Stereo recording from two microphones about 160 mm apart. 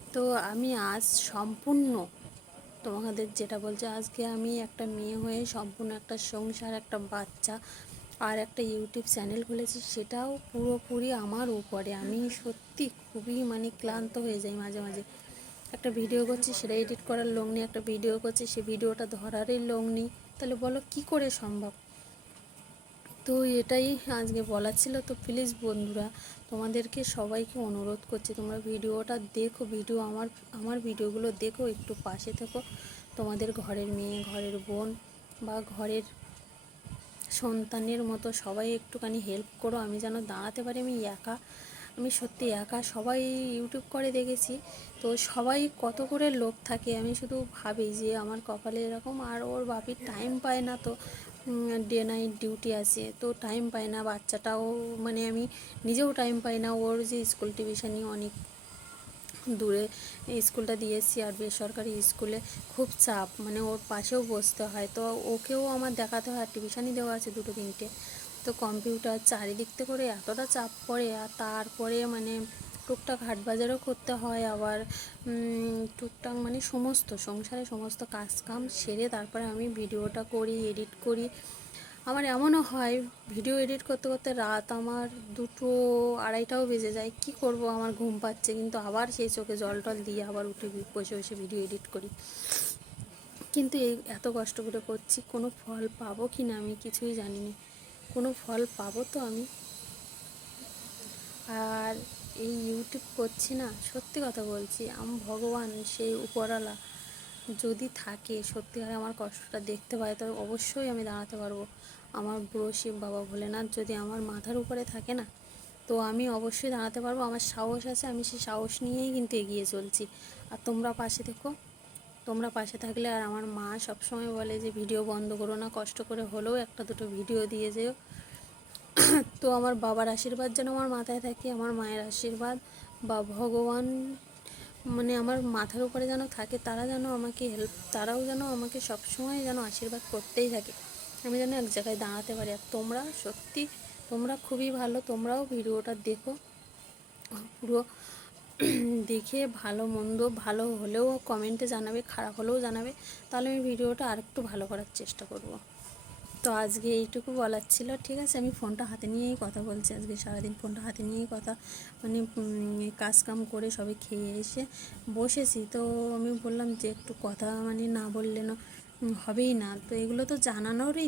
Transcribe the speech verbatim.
তো আমি আজ সম্পূর্ণ তোমাদের যেটা বলছে, আজকে আমি একটা মেয়ে হয়ে সম্পূর্ণ একটা সংসার, একটা বাচ্চা আর একটা ইউটিউব চ্যানেল খুলেছি, সেটাও পুরোপুরি আমার উপরে। আমি সত্যি খুবই মানে ক্লান্ত হয়ে যাই মাঝে মাঝে। একটা ভিডিও করছি, সেটা এডিট করার লোক নেই, একটা ভিডিও করছি সে ভিডিওটা ধরারই লোক নেই, তাহলে বলো কি করে সম্ভব? তো এটাই আজকে বলার ছিল। তো প্লিজ বন্ধুরা, তোমাদেরকে সবাইকে অনুরোধ করছি, তোমরা ভিডিওটা দেখো, ভিডিও আমার আমার ভিডিওগুলো দেখো, একটু পাশে থেকো। তোমাদের ঘরের মেয়ে, ঘরের বোন বা ঘরের সন্তানের মতো সবাই একটুখানি হেল্প করো, আমি যেন দাঁড়াতে পারি। আমি একা, আমি সত্যি একা। সবাই ইউটিউব করে দেখেছি, তো সবাই কত করে লোক থাকে, আমি শুধু ভাবি যে আমার কপালে এরকম। আর ওর বাপির টাইম পায় না, তো ডে নাইট ডিউটি আছে, তো টাইম পায় না। বাচ্চাটাও মানে আমি নিজেও টাইম পাই না। ওর যে স্কুল টিউশনি অনেক দূরে স্কুলটা দিয়েছি, আর বেসরকারি স্কুলে খুব চাপ, মানে ওর পাশেও বসতে হয়, তো ওকেও আমার দেখাতে হয়। আর টিউশনি দেওয়া আছে দুটো তিনটে, তো কম্পিউটার চারিদিক থেকে করে এতটা চাপ পড়ে। আর তারপরে মানে টুকটাক হাট বাজারও করতে হয়, আবার টুকটাক মানে সমস্ত সংসারে সমস্ত কাজ কাম সেরে তারপরে আমি ভিডিওটা করি, এডিট করি। আমার এমনও হয় ভিডিও এডিট করতে করতে রাত আমার দুটো আড়াইটাও বেজে যায়। কি করব, আমার ঘুম পাচ্ছে, কিন্তু আবার সেই চোখে জল টল দিয়ে আবার উঠে বসে বসে ভিডিও এডিট করি। কিন্তু এই এত কষ্ট করে করছি, কোনো ফল পাবো কি না আমি কিছুই জানি না। কোনো ফল পাবো তো আমি? আর এই ইউটিউব করছি না, সত্যি কথা বলছি, আমি ভগবান সেই উপরওয়ালা যদি থাকে সত্যিকারে আমার কষ্টটা দেখতে পায়, তবে অবশ্যই আমি দাঁড়াতে পারবো। আমার বুড়ো শিব বাবা ভোলেনাথ যদি আমার মাথার উপরে থাকে না, তো আমি অবশ্যই দাঁড়াতে পারবো। আমার সাহস আছে, আমি সেই সাহস নিয়েই কিন্তু এগিয়ে চলছি। আর তোমরা পাশে থেকো, তোমরা পাশে থাকলে। আর আমার মা সবসময় বলে যে ভিডিও বন্ধ করো না, কষ্ট করে হলেও একটা দুটো ভিডিও দিয়ে যেও। তো আমার বাবার আশীর্বাদ যেন আমার মাথায় থাকে, আমার মায়ের আশীর্বাদ বা ভগবান মানে আমার মাথার উপরে যেন থাকে, তারা যেন আমাকে হেল্প, তারাও যেন আমাকে সবসময় যেন আশীর্বাদ করতেই থাকে, আমি যেন এক জায়গায় দাঁড়াতে পারি। আর তোমরা সত্যি, তোমরা খুবই ভালো, তোমরাও ভিডিওটা দেখো পুরো দেখে, ভালো মন্দ ভালো হলেও কমেন্টে জানাবে, খারাপ হলেও জানাবে, তাহলে আমি ভিডিওটা আরেকটু ভালো করার চেষ্টা করব। তো আজকে এইটুকু বলার ছিল, ঠিক আছে? আমি ফোনটা হাতে নিয়েই কথা বলছি আজকে সারাদিন, ফোনটা হাতে নিয়েই কথা, মানে কাজ কাম করে সবে খেয়ে এসে বসেছি। তো আমি বললাম যে একটু কথা মানে না বললে না হবেই না, তো এগুলো তো জানানোরই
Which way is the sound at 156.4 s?
10° left (ahead or behind).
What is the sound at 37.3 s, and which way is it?
A woman's voice, 15° left (ahead or behind).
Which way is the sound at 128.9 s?
15° left (ahead or behind).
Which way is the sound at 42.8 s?
15° left (ahead or behind).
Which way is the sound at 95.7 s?
5° left (ahead or behind).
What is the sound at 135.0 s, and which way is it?
Speech, 15° left (ahead or behind).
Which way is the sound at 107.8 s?
15° left (ahead or behind).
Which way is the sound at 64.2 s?
15° left (ahead or behind).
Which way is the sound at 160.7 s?
15° left (ahead or behind).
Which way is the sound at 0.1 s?
15° left (ahead or behind).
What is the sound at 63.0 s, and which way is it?
Speech, 10° left (ahead or behind).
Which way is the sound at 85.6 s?
15° left (ahead or behind).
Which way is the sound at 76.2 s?
15° left (ahead or behind).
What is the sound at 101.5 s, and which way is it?
Speech, 10° left (ahead or behind).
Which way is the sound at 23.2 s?
20° left (ahead or behind).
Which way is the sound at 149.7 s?
15° left (ahead or behind).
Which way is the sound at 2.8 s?
15° left (ahead or behind).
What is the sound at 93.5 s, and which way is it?
Speech, 15° left (ahead or behind).